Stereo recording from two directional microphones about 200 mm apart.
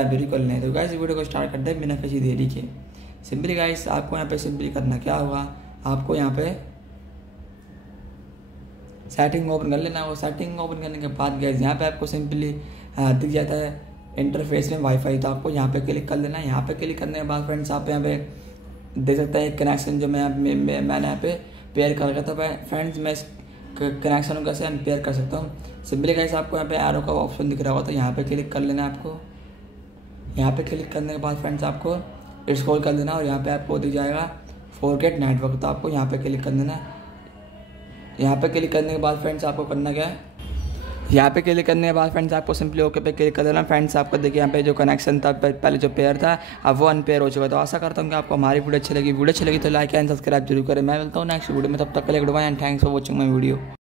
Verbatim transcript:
Video कर लें। तो गाइस वीडियो को स्टार्ट करते हैं बिना किसी देरी के। सिंपली गाइस आपको यहाँ पे सिंपली करना क्या होगा, आपको यहाँ पे सेटिंग ओपन कर लेना है। वो सेटिंग ओपन करने के बाद गाइस यहाँ पे आपको सिंपली दिख जाता है इंटरफेस में वाईफाई, तो आपको यहाँ पे क्लिक कर लेना है। यहाँ पे क्लिक करने के बाद फ्रेंड्स आप यहाँ पे देख सकते हैं कनेक्शन जो मैं मैंने यहाँ पे पेयर कर रखा था। फ्रेंड्स मैं इस कनेक्शन को कैसे अनपेयर कर सकता हूँ, सिंपली गाइस आपको यहाँ पे एरो का ऑप्शन दिख रहा होगा, तो यहाँ पे क्लिक कर लेना है आपको। यहाँ पे क्लिक करने के बाद फ्रेंड्स आपको स्क्रॉल कर देना और यहाँ पे आपको दिख जाएगा फॉरगेट नेटवर्क, तो आपको यहाँ पे क्लिक कर देना है। यहाँ पे क्लिक करने के बाद फ्रेंड्स आपको करना क्या है, यहाँ पे क्लिक करने के बाद फ्रेंड्स आपको सिंपली ओके पे क्लिक कर देना। फ्रेंड्स आपको देखिए यहाँ पे जो कनेक्शन था पहले जो पेयर था अब वो अनपेयर हो चुका है। तो आशा करता हूँ कि आपको हमारी वीडियो अच्छी लगी। वीडियो अच्छी लगी तो लाइक एंड सब्सक्राइब जरूर करें। मैं मिलता हूँ नेक्स्ट वीडियो में, तब तक के लिए good bye and thanks for watching my video.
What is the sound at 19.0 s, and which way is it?
A man's voice, 30° right (ahead or behind).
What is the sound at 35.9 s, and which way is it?
A man's voice, 30° right (ahead or behind).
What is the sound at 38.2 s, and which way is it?
A man's voice, 30° right (ahead or behind).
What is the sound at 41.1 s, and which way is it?
A man's voice, 50° right (ahead or behind).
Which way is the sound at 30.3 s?
25° right (ahead or behind).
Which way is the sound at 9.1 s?
35° right (ahead or behind).